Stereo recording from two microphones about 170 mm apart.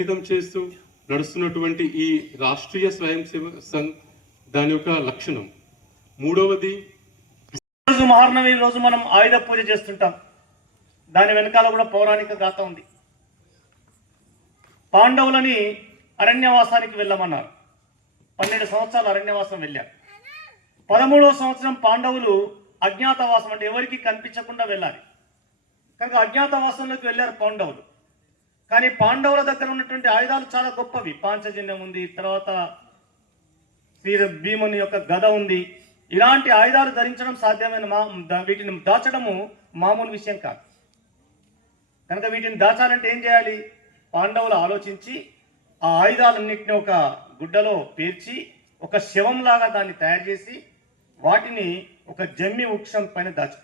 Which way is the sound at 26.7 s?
50° right (ahead or behind).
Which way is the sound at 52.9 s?
40° right (ahead or behind).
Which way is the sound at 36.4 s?
35° right (ahead or behind).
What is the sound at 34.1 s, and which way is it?
A man's voice, 45° right (ahead or behind).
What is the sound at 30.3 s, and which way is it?
A man's voice, 40° right (ahead or behind).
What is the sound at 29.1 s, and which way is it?
A man's voice, 35° right (ahead or behind).